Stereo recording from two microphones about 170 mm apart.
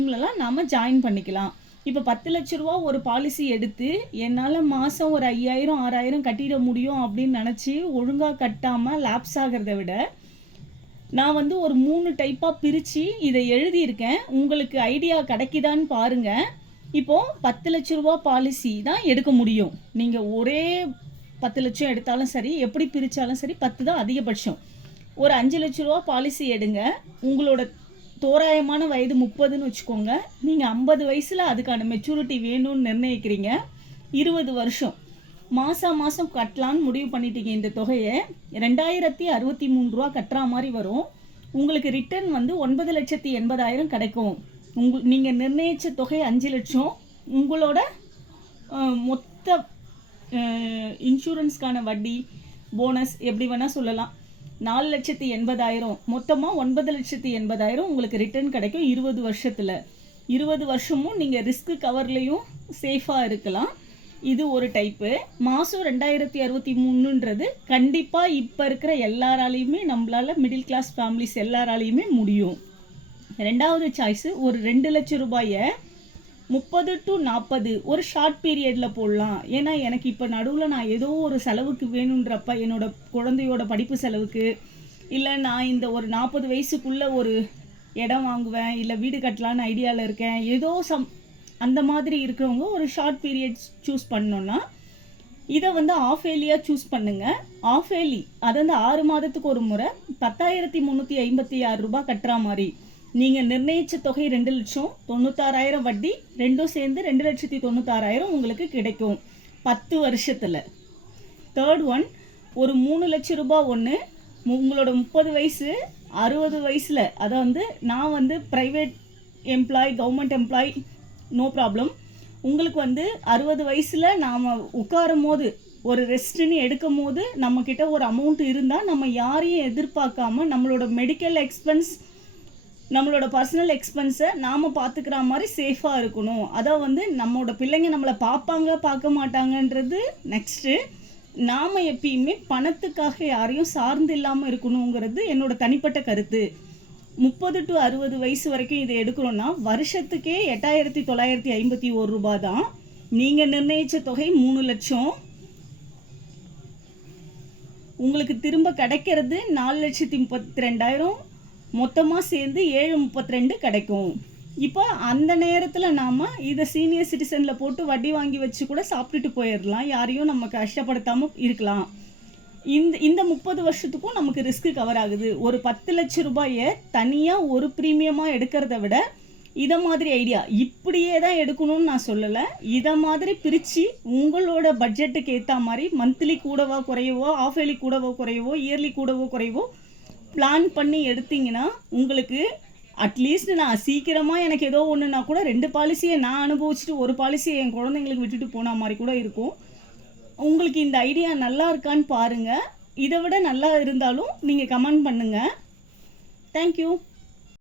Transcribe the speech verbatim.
ஸ்கீம்லலாம் நாம் ஜாயின் பண்ணிக்கலாம். இப்போ பத்து லட்ச ரூபா ஒரு பாலிசி எடுத்து என்னால் மாதம் ஒரு ஐயாயிரம் ஆறாயிரம் கட்டிட முடியும் அப்படின்னு நினச்சி ஒழுங்காக கட்டாமல் லேப்ஸ் ஆகிறத விட நான் வந்து ஒரு மூணு டைப்பாக பிரித்து இதை எழுதியிருக்கேன். உங்களுக்கு ஐடியா கிடைக்குதான்னு பாருங்கள். இப்போது பத்து லட்ச ரூபா பாலிசி தான் எடுக்க முடியும். நீங்கள் ஒரே பத்து லட்சம் எடுத்தாலும் சரி, எப்படி பிரித்தாலும் சரி, பத்து தான் அதிகபட்சம். ஒரு அஞ்சு லட்ச ரூபா பாலிசி எடுங்க. உங்களோட தோராயமான வயது முப்பதுன்னு வச்சுக்கோங்க. நீங்கள் ஐம்பது வயசில் அதுக்கான மெச்சூரிட்டி வேணும்னு நிர்ணயிக்கிறீங்க. இருபது வருஷம் மாதம் மாதம் கட்டலான்னு முடிவு பண்ணிட்டீங்க. இந்த தொகையை ரெண்டாயிரத்தி அறுபத்தி மூணு ரூபா கட்டுற மாதிரி வரும். உங்களுக்கு ரிட்டர்ன் வந்து ஒன்பது லட்சத்தி எண்பதாயிரம் கிடைக்கும். உங்கள் நீங்கள் நிர்ணயித்த தொகை அஞ்சு லட்சம். உங்களோட மொத்த இன்சூரன்ஸ்க்கான வட்டி போனஸ் எப்படி வேணால் சொல்லலாம், நாலு லட்சத்தி எண்பதாயிரம் மொத்தமாக ஒன்பது லட்சத்தி எண்பதாயிரம் உங்களுக்கு ரிட்டர்ன் கிடைக்கும் இருபது வருஷத்தில். இருபது வருஷமும் நீங்கள் ரிஸ்க் கவர்லேயும் சேஃபாக இருக்கலாம். இது ஒரு டைப்பு. மாதம் ரெண்டாயிரத்தி அறுபத்தி மூணுன்றது கண்டிப்பாக இப்போ இருக்கிற எல்லாராலையுமே, நம்மளால் மிடில் கிளாஸ் ஃபேமிலிஸ் எல்லாராலையுமே முடியும். ரெண்டாவது சாய்ஸு, ஒரு ரெண்டு லட்சம் ரூபாயை முப்பது டு நாற்பது ஒரு ஷார்ட் பீரியடில் போடலாம். ஏன்னா எனக்கு இப்போ நடுவில் நான் ஏதோ ஒரு செலவுக்கு வேணுன்றப்ப, என்னோட குழந்தையோட படிப்பு செலவுக்கு, இல்லை நான் இந்த ஒரு நாற்பது வயசுக்குள்ளே ஒரு இடம் வாங்குவேன், இல்லை வீடு கட்டலான்னு ஐடியாவில் இருக்கேன், ஏதோ சம் அந்த மாதிரி இருக்கிறவங்க ஒரு ஷார்ட் பீரியட் சூஸ் பண்ணோன்னா இதை வந்து ஆஃப் ஏலியாக சூஸ் பண்ணுங்கள். ஆஃப் ஏலி அது வந்து ஆறு மாதத்துக்கு ஒரு முறை பத்தாயிரத்தி முந்நூற்றி ஐம்பத்தி ஆறு ரூபாய் கட்டுற மாதிரி. நீங்கள் நிர்ணயித்த தொகை ரெண்டு லட்சம், தொண்ணூத்தாறாயிரம் வட்டி, ரெண்டும் சேர்ந்து ரெண்டு லட்சத்தி தொண்ணூத்தாறாயிரம் உங்களுக்கு கிடைக்கும் பத்து வருஷத்தில். தேர்ட் ஒன், ஒரு மூணு லட்சம் ரூபாய் ஒன்று. உங்களோட முப்பது வயசு அறுபது வயசில், அதை வந்து நான் வந்து private employee, government employee, no problem. உங்களுக்கு வந்து அறுபது வயசில் நாம் உட்காரும் போது ஒரு ரெஸ்ட்டுன்னு எடுக்கும் போது நம்மக்கிட்ட ஒரு அமௌண்ட் இருந்தால் நம்ம யாரையும் எதிர்பார்க்காம நம்மளோட மெடிக்கல் எக்ஸ்பென்ஸ், நம்மளோட பர்சனல் எக்ஸ்பென்ஸை நாம் பார்த்துக்கிற மாதிரி சேஃபாக இருக்கணும். அதை வந்து நம்மளோட பிள்ளைங்க நம்மளை பார்ப்பாங்க பார்க்க மாட்டாங்கன்றது நெக்ஸ்ட்டு. நாம் எப்பயுமே பணத்துக்காக யாரையும் சார்ந்து இல்லாமல் இருக்கணுங்கிறது என்னோட தனிப்பட்ட கருத்து. முப்பது டு அறுபது வயசு வரைக்கும் இதை எடுக்கிறோன்னா வருஷத்துக்கே எட்டாயிரத்தி தொள்ளாயிரத்தி ஐம்பத்தி ஒரு ரூபா தான். நீங்கள் நிர்ணயித்த தொகை மூணு லட்சம், உங்களுக்கு திரும்ப கிடைக்கிறது நாலு லட்சத்தி முப்பத்தி ரெண்டாயிரம், மொத்தமாக சேர்ந்து ஏழு முப்பத்தி ரெண்டு கிடைக்கும். இப்போ அந்த நேரத்தில் நாம் இதை சீனியர் சிட்டிசனில் போட்டு வட்டி வாங்கி வச்சு கூட சாப்பிட்டுட்டு போயிடலாம். யாரையும் நம்ம கஷ்டப்படுத்தாமல் இருக்கலாம். இந்த இந்த முப்பது வருஷத்துக்கும் நமக்கு ரிஸ்க்கு கவர் ஆகுது. ஒரு பத்து லட்சம் ரூபாயை தனியாக ஒரு ப்ரீமியமாக எடுக்கிறத விட இதை மாதிரி ஐடியா இப்படியே தான் எடுக்கணும்னு நான் சொல்லலை. இதை மாதிரி பிரித்து உங்களோட பட்ஜெட்டுக்கு ஏற்ற மாதிரி monthly கூடவோ குறையவோ, half yearly கூடவோ குறையவோ, yearly கூடவோ குறையவோ plan பண்ணி எடுத்தீங்கன்னா உங்களுக்கு அட்லீஸ்ட் நான் சீக்கிரமாக எனக்கு ஏதோ ஒன்றுனா கூட ரெண்டு பாலிசியை நான் அனுபவிச்சுட்டு ஒரு பாலிசியை என் குழந்தைங்களுக்கு விட்டுட்டு போன மாதிரி கூட இருக்கும். உங்களுக்கு இந்த ஐடியா நல்லா இருக்கான்னு பாருங்கள். இதை விட நல்லா இருந்தாலும் நீங்கள் கமெண்ட் பண்ணுங்கள். தேங்க்யூ.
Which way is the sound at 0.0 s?
40° right (ahead or behind).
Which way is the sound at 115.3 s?
40° right (ahead or behind).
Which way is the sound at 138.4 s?
40° right (ahead or behind).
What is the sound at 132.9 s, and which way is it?
A woman's voice, 40° right (ahead or behind).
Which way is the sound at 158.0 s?
45° right (ahead or behind).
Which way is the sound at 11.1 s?
40° right (ahead or behind).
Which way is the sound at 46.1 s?
40° right (ahead or behind).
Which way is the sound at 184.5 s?
45° right (ahead or behind).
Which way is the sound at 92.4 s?
40° right (ahead or behind).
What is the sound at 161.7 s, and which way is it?
A woman's voice, 40° right (ahead or behind).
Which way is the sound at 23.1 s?
40° right (ahead or behind).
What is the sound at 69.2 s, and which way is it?
A woman's voice, 40° right (ahead or behind).